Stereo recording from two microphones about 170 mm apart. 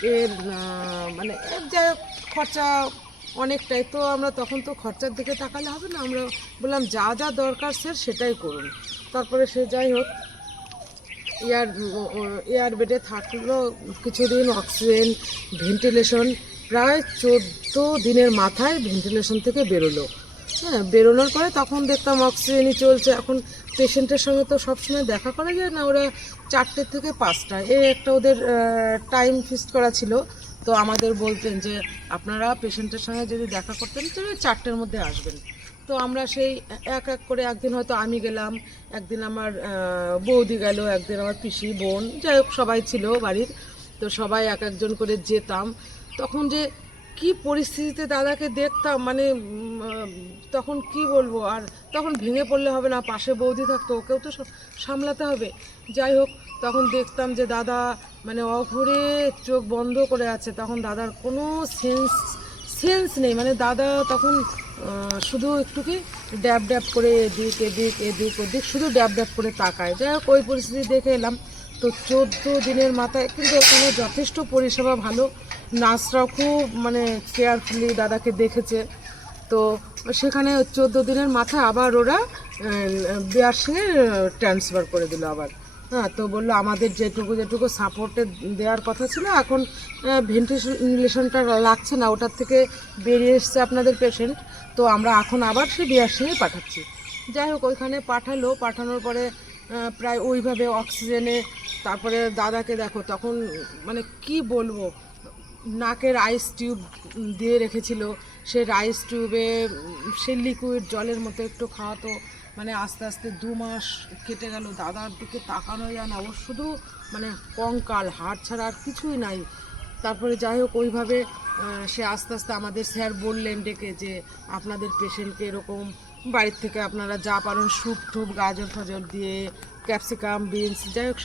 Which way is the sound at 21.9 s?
10° right (ahead or behind).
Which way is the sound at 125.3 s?
15° right (ahead or behind).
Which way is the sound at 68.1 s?
55° right (ahead or behind).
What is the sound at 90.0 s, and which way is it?
Speech, 25° right (ahead or behind).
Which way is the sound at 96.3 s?
Centre (ahead or behind).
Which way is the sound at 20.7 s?
20° right (ahead or behind).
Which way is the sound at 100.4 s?
10° right (ahead or behind).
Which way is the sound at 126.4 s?
Centre (ahead or behind).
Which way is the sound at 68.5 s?
Centre (ahead or behind).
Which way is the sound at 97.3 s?
15° right (ahead or behind).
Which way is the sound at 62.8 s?
5° right (ahead or behind).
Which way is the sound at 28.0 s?
25° right (ahead or behind).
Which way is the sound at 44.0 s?
10° right (ahead or behind).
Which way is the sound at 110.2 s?
5° right (ahead or behind).